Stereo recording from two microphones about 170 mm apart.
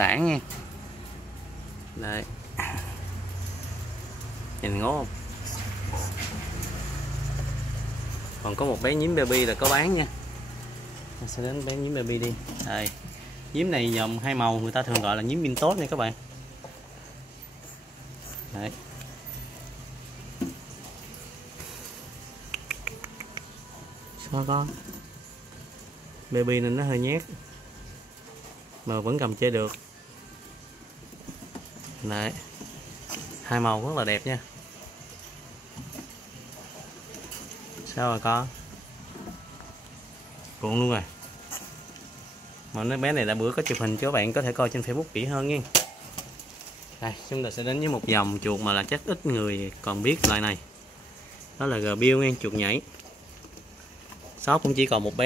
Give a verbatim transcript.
tản nha. Đây. Nhìn ngố không? Còn có một bé nhím baby là có bán nha. Mình sẽ đến bé nhím baby đi. Đây. Nhím này dòng hai màu, người ta thường gọi là nhím Pintos nha các bạn. Đấy. Sao con? Baby nên nó hơi nhát. Mà vẫn cầm chơi được. Đấy. Hai màu rất là đẹp nha. Sao rồi con? Cuộn luôn rồi. Mà nó bé này đã bữa có chụp hình cho các bạn có thể coi trên Facebook kỹ hơn nha. Đây, chúng ta sẽ đến với một dòng chuột mà là chắc ít người còn biết loại này. Đó là Gbill nha, chuột nhảy. Shop cũng chỉ còn một bé.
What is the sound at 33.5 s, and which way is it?
Speech, 5° left (ahead or behind).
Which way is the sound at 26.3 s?
20° right (ahead or behind).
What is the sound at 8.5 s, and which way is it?
Speech, 30° left (ahead or behind).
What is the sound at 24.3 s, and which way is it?
Speech, 30° right (ahead or behind).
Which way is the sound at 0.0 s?
5° left (ahead or behind).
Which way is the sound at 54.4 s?
5° left (ahead or behind).